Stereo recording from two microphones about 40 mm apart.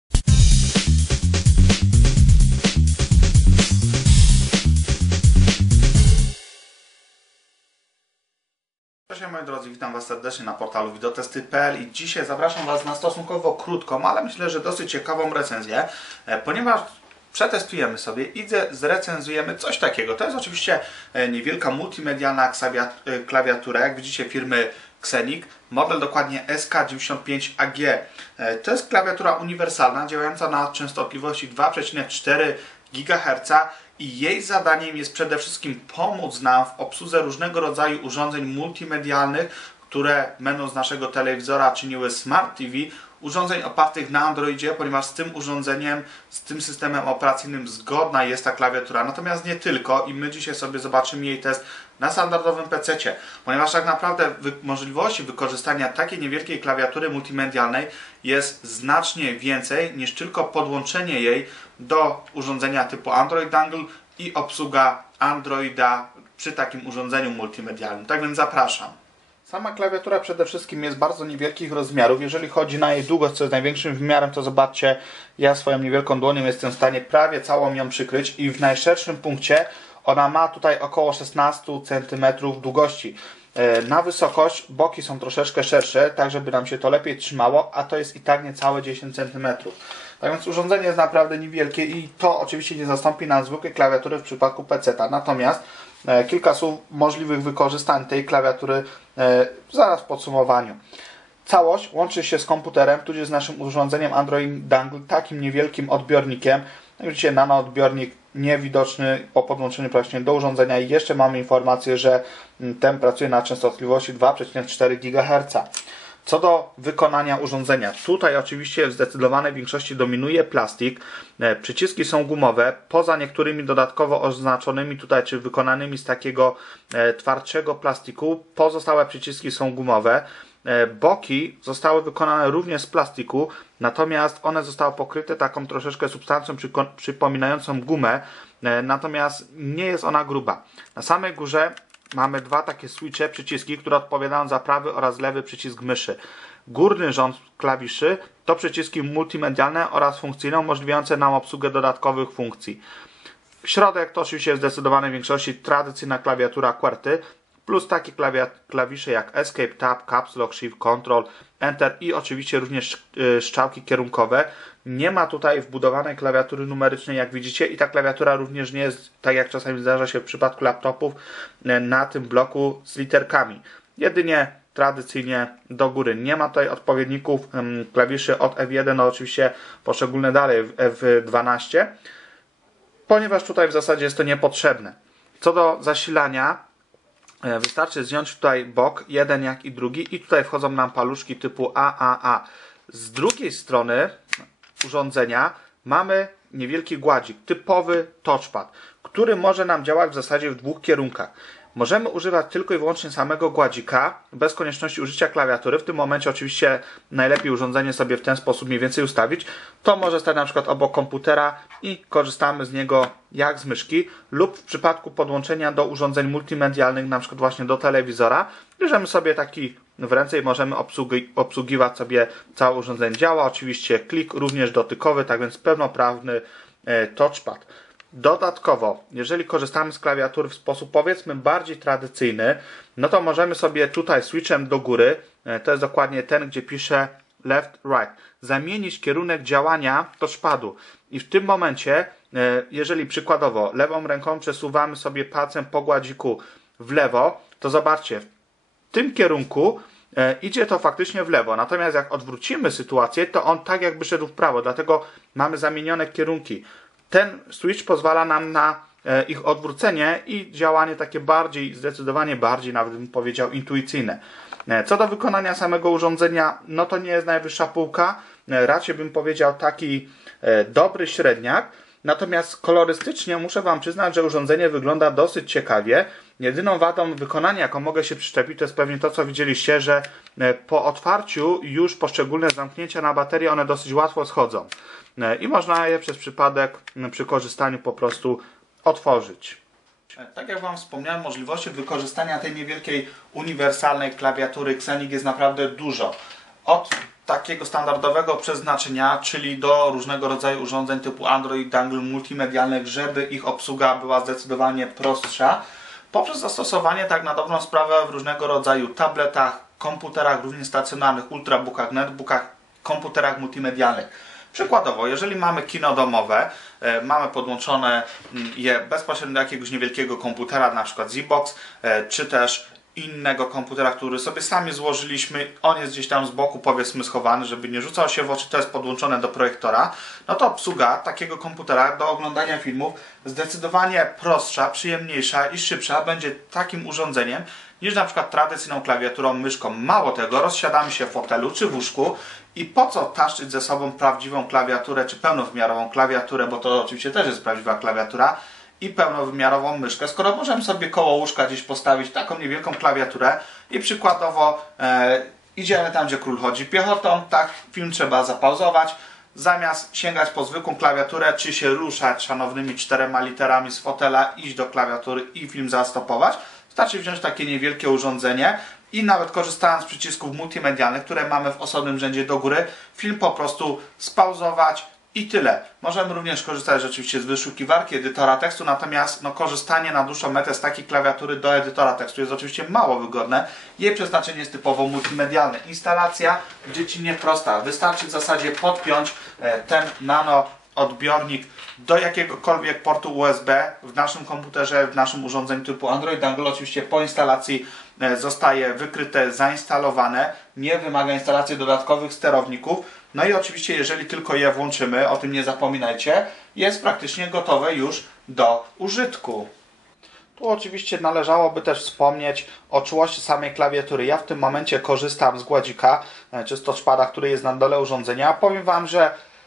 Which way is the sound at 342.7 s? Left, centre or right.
Centre.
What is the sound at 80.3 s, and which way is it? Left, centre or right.
Speech, right.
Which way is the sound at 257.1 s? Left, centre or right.
Centre.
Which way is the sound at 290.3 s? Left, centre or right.
Centre.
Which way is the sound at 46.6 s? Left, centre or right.
Centre.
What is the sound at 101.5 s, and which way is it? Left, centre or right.
Speech, right.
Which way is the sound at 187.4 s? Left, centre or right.
Right.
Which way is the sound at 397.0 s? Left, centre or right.
Centre.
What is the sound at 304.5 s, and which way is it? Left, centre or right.
Speech, centre.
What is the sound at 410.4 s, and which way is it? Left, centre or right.
Speech, left.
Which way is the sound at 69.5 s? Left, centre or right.
Centre.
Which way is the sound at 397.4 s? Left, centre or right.
Centre.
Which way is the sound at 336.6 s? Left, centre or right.
Centre.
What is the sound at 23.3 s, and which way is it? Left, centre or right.
Speech, centre.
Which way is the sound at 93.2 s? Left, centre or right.
Right.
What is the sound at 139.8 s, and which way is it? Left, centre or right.
Speech, right.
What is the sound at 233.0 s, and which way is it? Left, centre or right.
A man's voice, centre.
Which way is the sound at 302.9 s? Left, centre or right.
Centre.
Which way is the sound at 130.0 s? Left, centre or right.
Centre.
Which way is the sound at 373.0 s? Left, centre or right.
Centre.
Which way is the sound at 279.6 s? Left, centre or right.
Right.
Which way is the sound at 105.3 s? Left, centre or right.
Centre.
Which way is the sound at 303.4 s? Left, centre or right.
Centre.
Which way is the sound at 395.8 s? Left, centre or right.
Centre.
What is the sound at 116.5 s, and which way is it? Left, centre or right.
Speech, right.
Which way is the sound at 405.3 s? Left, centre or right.
Centre.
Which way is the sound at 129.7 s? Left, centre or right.
Right.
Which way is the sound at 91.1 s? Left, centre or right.
Right.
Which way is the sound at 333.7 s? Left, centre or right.
Centre.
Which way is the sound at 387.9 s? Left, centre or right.
Centre.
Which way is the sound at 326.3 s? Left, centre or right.
Centre.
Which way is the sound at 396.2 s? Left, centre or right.
Centre.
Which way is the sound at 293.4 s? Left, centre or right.
Centre.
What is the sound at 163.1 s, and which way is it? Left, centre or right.
Speech, centre.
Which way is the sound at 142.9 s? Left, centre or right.
Centre.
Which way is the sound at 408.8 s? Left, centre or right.
Centre.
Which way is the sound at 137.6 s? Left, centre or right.
Right.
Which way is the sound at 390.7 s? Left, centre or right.
Left.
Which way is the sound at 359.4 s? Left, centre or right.
Centre.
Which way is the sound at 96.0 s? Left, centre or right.
Right.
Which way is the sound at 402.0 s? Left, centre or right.
Centre.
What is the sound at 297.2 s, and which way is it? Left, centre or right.
Speech, centre.